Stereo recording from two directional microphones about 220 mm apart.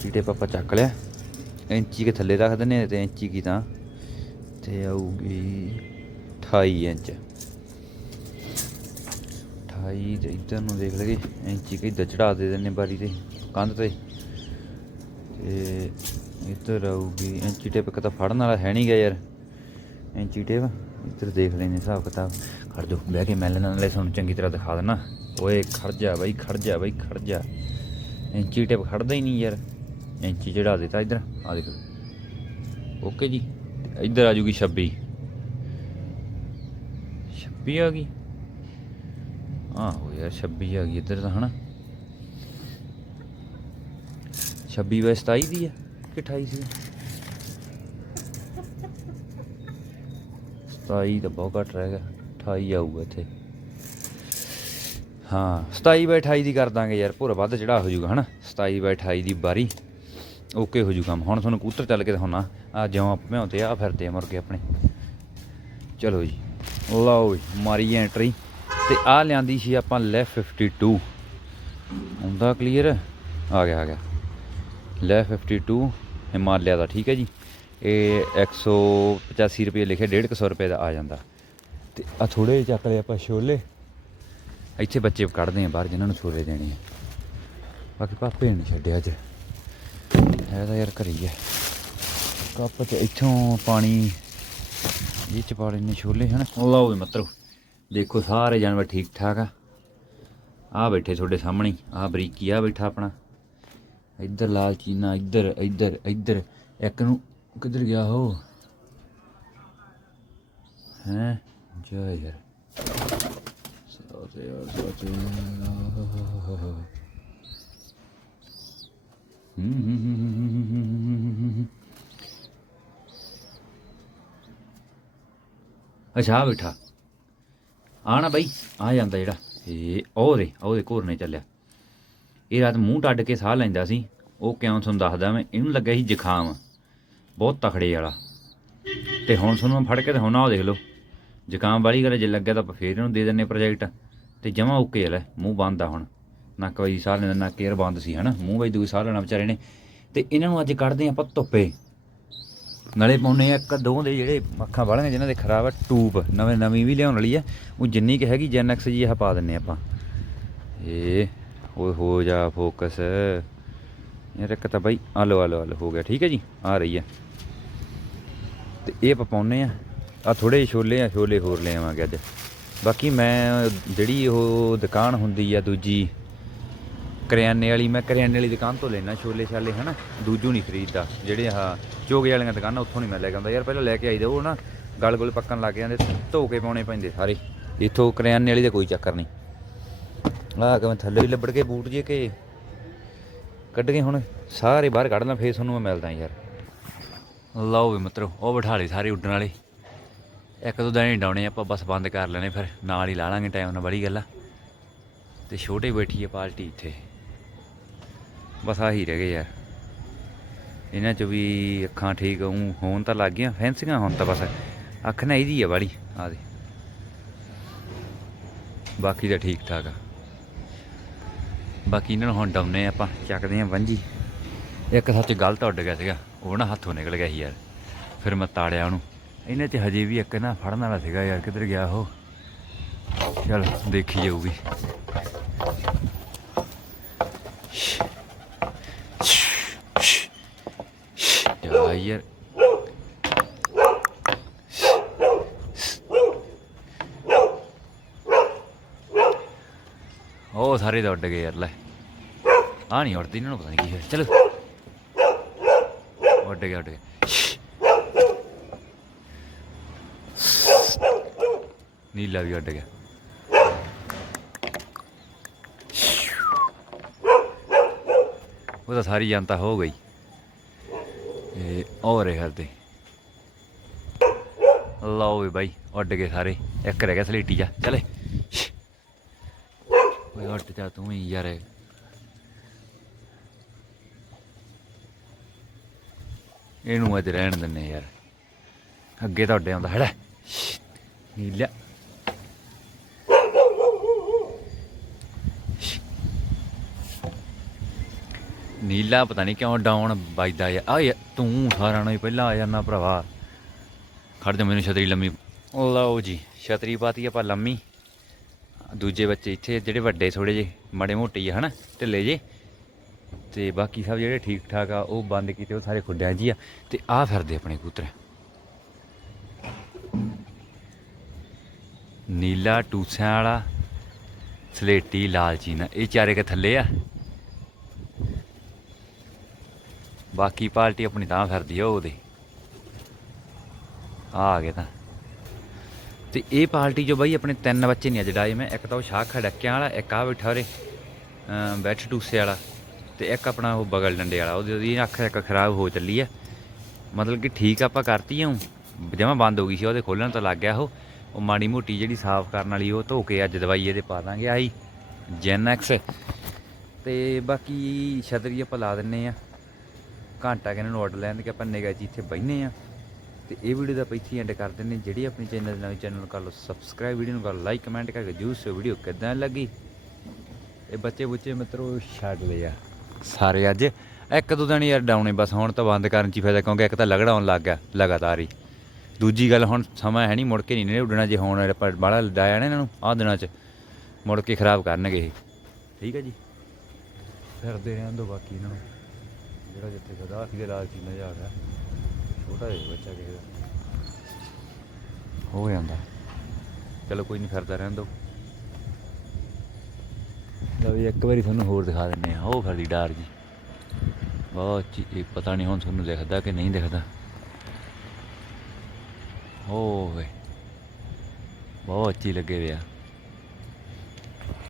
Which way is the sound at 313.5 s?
Centre (ahead or behind).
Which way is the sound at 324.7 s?
5° right (ahead or behind).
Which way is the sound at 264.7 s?
Centre (ahead or behind).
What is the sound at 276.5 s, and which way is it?
Speech, 5° right (ahead or behind).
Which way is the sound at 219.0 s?
10° right (ahead or behind).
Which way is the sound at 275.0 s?
5° right (ahead or behind).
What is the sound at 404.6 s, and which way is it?
Speech, centre (ahead or behind).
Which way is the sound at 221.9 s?
Centre (ahead or behind).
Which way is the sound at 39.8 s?
Centre (ahead or behind).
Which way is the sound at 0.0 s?
10° left (ahead or behind).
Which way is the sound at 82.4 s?
15° right (ahead or behind).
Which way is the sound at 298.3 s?
10° right (ahead or behind).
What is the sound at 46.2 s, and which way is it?
Speech, 5° right (ahead or behind).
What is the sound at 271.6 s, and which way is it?
Speech, centre (ahead or behind).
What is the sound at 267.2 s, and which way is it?
Dog, 10° left (ahead or behind).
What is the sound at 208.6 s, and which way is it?
Speech, 5° right (ahead or behind).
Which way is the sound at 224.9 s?
35° right (ahead or behind).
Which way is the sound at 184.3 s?
10° right (ahead or behind).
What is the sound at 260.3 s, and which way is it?
Dog, 10° left (ahead or behind).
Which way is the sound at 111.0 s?
10° left (ahead or behind).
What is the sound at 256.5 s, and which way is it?
Speech, centre (ahead or behind).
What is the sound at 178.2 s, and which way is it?
Speech, 40° right (ahead or behind).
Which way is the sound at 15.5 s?
10° left (ahead or behind).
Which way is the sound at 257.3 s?
Centre (ahead or behind).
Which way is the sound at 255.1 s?
15° left (ahead or behind).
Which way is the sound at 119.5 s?
15° left (ahead or behind).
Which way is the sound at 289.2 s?
10° right (ahead or behind).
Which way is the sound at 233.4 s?
10° right (ahead or behind).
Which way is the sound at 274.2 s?
30° left (ahead or behind).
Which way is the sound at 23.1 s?
10° left (ahead or behind).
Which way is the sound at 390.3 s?
5° right (ahead or behind).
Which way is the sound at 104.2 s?
15° left (ahead or behind).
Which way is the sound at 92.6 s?
35° left (ahead or behind).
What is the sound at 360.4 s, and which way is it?
Speech, 5° right (ahead or behind).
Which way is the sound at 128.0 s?
Centre (ahead or behind).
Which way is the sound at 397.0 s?
Centre (ahead or behind).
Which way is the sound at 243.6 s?
Centre (ahead or behind).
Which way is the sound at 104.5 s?
25° left (ahead or behind).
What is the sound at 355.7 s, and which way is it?
Speech, 30° right (ahead or behind).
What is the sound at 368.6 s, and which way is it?
A man's voice, 5° right (ahead or behind).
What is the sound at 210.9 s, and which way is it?
Speech, 5° right (ahead or behind).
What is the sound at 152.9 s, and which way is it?
Speech, 10° left (ahead or behind).